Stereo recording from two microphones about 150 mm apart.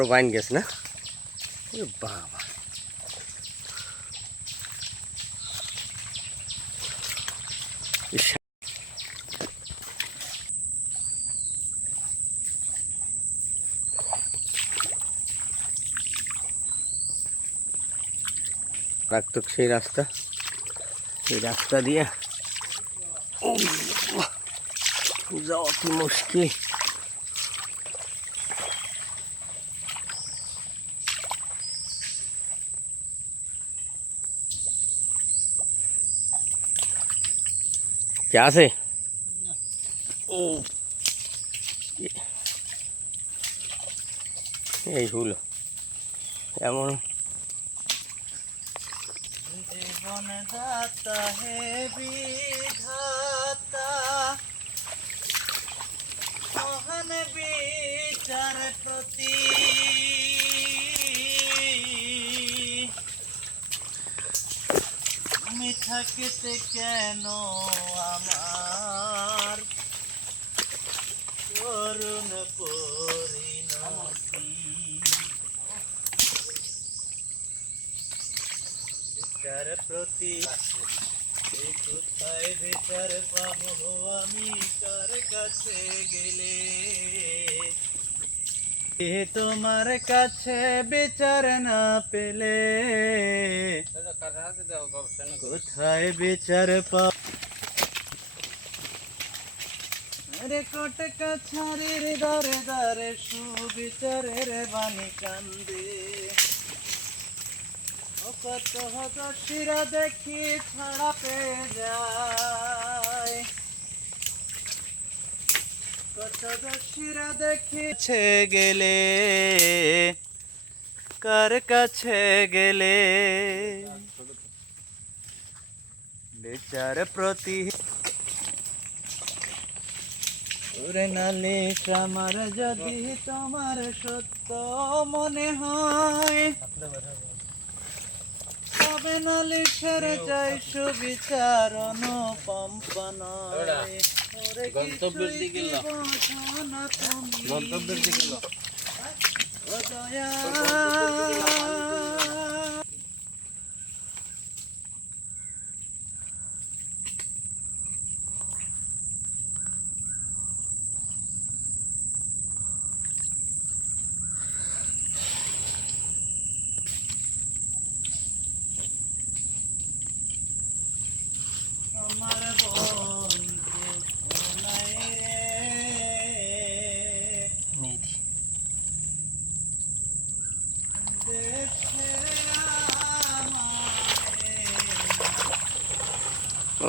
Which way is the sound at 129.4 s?
25° right (ahead or behind).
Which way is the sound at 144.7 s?
80° right.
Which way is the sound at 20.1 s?
5° right (ahead or behind).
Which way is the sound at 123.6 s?
5° left (ahead or behind).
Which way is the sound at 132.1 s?
35° right (ahead or behind).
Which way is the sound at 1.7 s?
5° right (ahead or behind).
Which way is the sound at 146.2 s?
50° right (ahead or behind).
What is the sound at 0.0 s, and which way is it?
Speech, centre (ahead or behind).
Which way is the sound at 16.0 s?
Centre (ahead or behind).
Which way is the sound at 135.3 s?
15° right (ahead or behind).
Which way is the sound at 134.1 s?
40° right (ahead or behind).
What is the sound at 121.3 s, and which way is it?
Speech, centre (ahead or behind).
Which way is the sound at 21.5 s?
10° right (ahead or behind).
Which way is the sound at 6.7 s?
Centre (ahead or behind).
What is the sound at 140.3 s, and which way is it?
Speech, 15° right (ahead or behind).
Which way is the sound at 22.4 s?
5° right (ahead or behind).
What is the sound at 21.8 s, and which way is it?
Speech, 5° left (ahead or behind).